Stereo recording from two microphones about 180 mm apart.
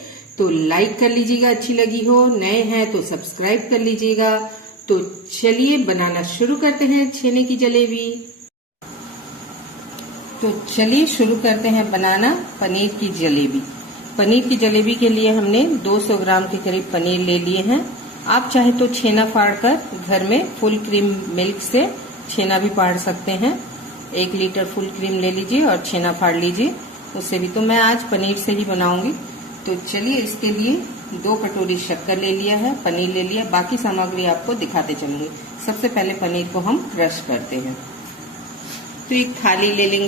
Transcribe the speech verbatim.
तो लाइक कर लीजिएगा अच्छी लगी हो, नए हैं तो सब्सक्राइब कर लीजिएगा। तो चलिए बनाना शुरू करते हैं छेने की जलेबी। तो चलिए शुरू करते हैं बनाना पनीर की जलेबी। पनीर की जलेबी के लिए हमने दो सौ ग्राम के करीब पनीर ले लिए हैं। आप चाहे तो छेना फाड़कर घर में फुल क्रीम मिल्क से छेना भी फाड़ सकते हैं। एक लीटर फुल क्रीम ले लीजिए और छेना फाड़ लीजिए उससे भी। तो मैं आज पनीर से ही बनाऊंगी। तो चलिए इसके लिए दो कटोरी शक्कर ले लिया है, पनीर ले लिया, बाकी सामग्री आपको दिखाते चलूंगी। सबसे पहले पनीर को हम क्रश करते हैं। तो एक थाली ले लेंगे,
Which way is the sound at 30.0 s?
50° left (ahead or behind).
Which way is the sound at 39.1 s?
45° left (ahead or behind).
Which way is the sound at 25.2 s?
35° left (ahead or behind).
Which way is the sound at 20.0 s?
35° left (ahead or behind).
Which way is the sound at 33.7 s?
40° left (ahead or behind).